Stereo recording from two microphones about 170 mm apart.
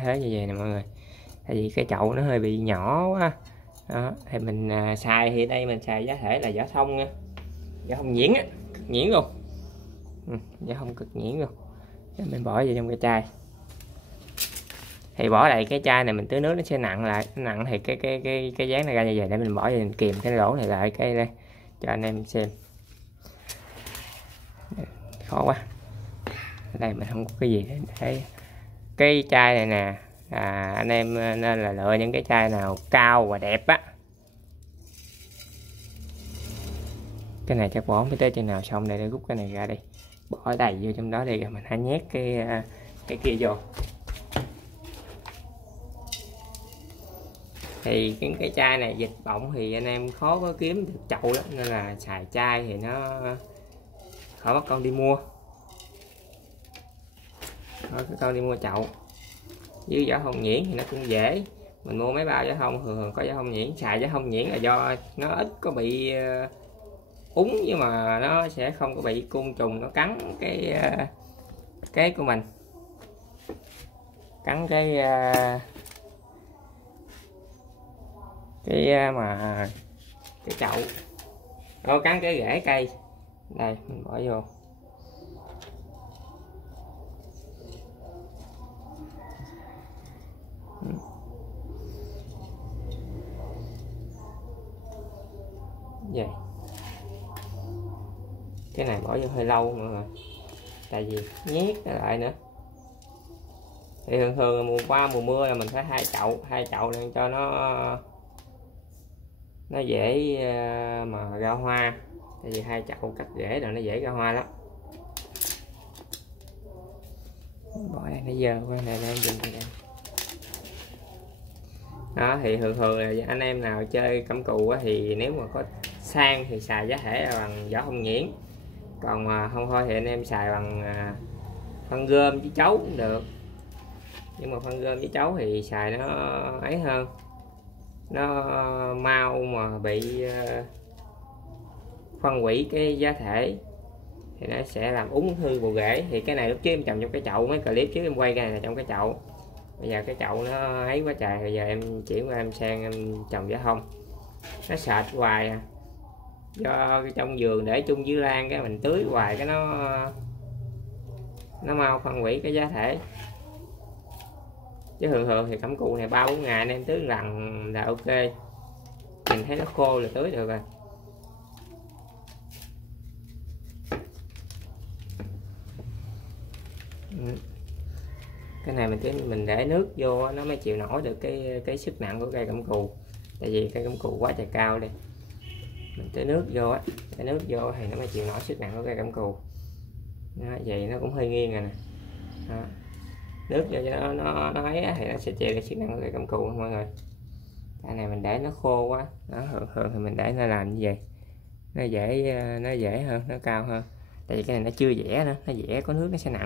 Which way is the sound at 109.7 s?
65° left (ahead or behind).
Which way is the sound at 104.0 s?
60° left (ahead or behind).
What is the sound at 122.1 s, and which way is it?
Speech, 70° left (ahead or behind).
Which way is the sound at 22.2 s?
20° left (ahead or behind).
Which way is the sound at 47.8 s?
70° left (ahead or behind).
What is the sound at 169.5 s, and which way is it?
Speech, 65° left (ahead or behind).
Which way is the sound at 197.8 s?
70° left (ahead or behind).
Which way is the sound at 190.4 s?
65° left (ahead or behind).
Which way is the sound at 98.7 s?
65° left (ahead or behind).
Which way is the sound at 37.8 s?
30° right (ahead or behind).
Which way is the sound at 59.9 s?
70° left (ahead or behind).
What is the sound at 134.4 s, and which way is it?
Speech, 60° left (ahead or behind).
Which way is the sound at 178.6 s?
70° left (ahead or behind).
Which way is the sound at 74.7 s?
25° left (ahead or behind).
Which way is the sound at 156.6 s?
70° left (ahead or behind).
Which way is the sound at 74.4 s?
45° left (ahead or behind).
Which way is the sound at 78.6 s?
10° right (ahead or behind).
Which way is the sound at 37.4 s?
15° right (ahead or behind).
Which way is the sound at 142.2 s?
65° left (ahead or behind).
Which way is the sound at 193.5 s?
60° left (ahead or behind).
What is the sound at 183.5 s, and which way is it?
Speech, 65° left (ahead or behind).